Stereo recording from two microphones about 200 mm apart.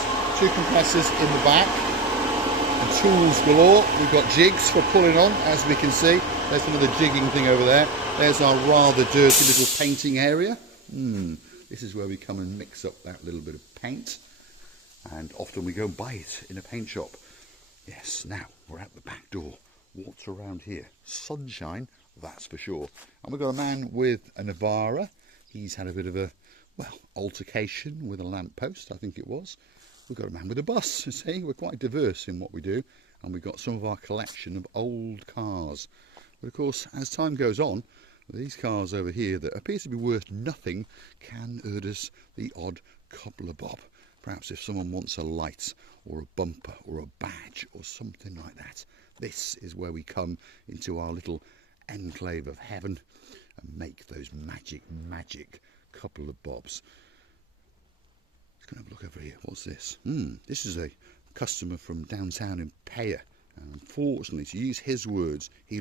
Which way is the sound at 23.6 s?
45° right (ahead or behind).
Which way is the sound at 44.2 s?
55° right (ahead or behind).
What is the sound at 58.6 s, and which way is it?
Speech, 60° right (ahead or behind).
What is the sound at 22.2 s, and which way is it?
Speech, 5° left (ahead or behind).